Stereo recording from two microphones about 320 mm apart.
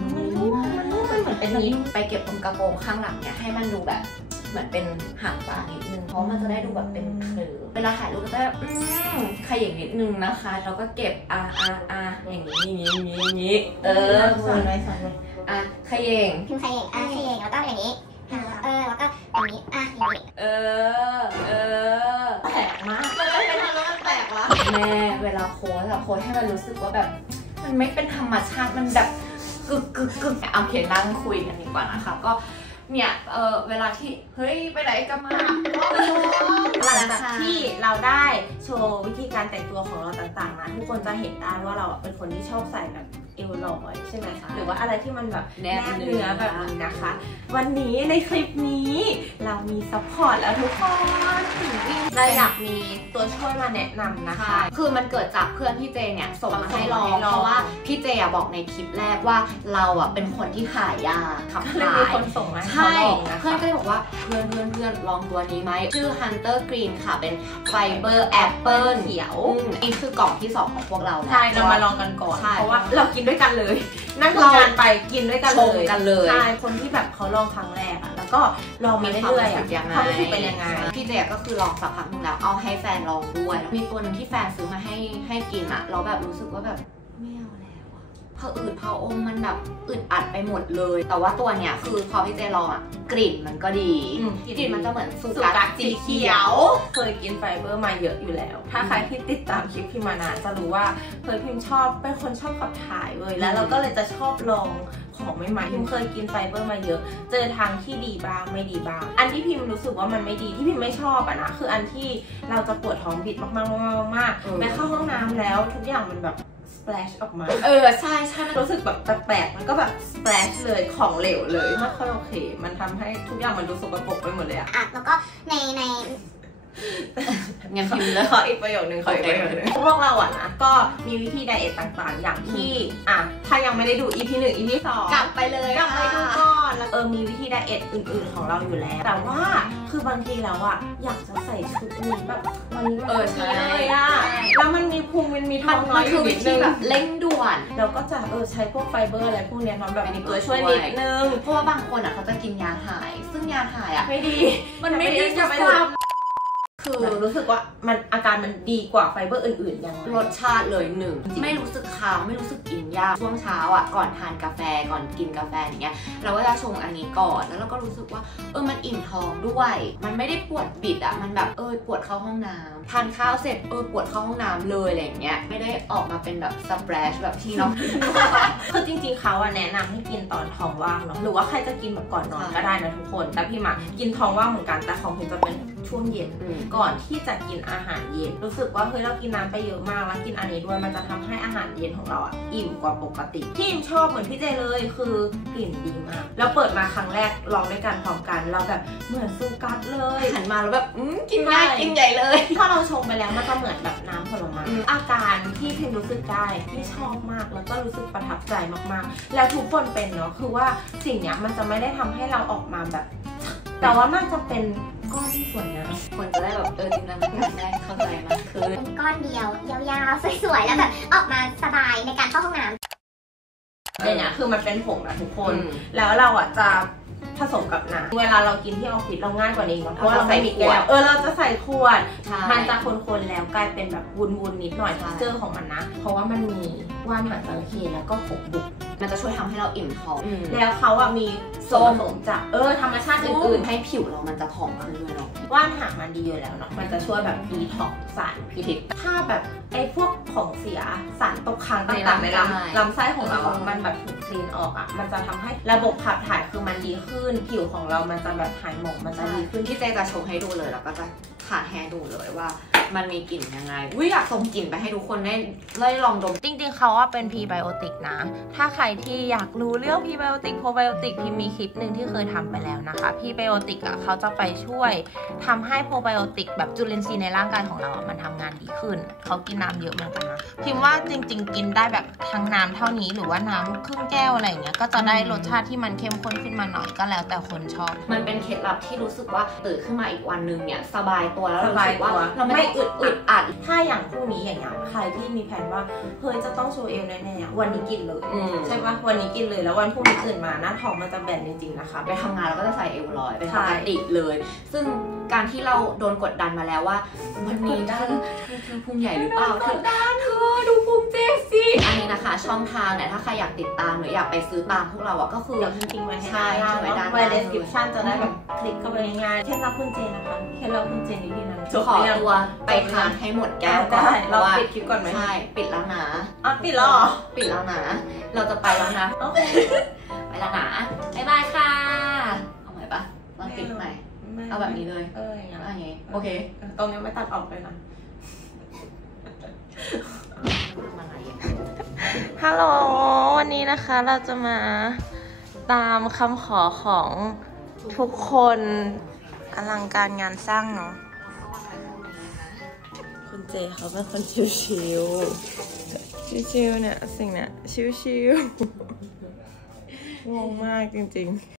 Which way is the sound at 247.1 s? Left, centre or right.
Centre.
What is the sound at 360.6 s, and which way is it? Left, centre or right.
Speech, left.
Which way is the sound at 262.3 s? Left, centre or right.
Centre.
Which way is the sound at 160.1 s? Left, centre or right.
Centre.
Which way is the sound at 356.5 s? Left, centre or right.
Left.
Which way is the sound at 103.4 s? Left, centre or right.
Centre.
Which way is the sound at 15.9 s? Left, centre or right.
Centre.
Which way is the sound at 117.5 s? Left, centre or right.
Centre.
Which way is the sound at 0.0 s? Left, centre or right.
Centre.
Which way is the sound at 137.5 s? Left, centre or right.
Centre.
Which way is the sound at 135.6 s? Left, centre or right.
Centre.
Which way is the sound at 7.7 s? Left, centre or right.
Centre.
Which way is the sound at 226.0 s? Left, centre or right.
Centre.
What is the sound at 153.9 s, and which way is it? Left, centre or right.
A woman's voice, centre.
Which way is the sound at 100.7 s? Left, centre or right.
Centre.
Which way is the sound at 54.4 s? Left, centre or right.
Centre.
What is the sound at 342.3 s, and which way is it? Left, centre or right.
A woman's voice, centre.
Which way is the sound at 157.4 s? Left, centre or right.
Centre.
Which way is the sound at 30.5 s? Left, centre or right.
Centre.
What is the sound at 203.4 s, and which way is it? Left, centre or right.
Music, centre.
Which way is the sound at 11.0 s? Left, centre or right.
Centre.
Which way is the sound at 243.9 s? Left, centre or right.
Centre.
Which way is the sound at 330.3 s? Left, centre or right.
Centre.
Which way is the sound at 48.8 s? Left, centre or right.
Centre.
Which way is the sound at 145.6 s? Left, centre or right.
Centre.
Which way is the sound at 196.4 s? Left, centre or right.
Centre.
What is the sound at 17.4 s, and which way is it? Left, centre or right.
A child's voice, centre.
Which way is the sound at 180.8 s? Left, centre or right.
Centre.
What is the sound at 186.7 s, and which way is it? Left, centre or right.
Speech, centre.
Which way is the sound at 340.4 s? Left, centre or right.
Centre.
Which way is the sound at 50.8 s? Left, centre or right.
Centre.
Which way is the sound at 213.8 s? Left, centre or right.
Centre.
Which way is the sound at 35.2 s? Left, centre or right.
Centre.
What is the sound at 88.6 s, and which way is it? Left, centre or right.
A woman's voice, centre.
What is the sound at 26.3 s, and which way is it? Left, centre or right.
Music, centre.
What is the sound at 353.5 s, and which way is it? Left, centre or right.
Speech, centre.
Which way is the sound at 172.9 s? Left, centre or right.
Centre.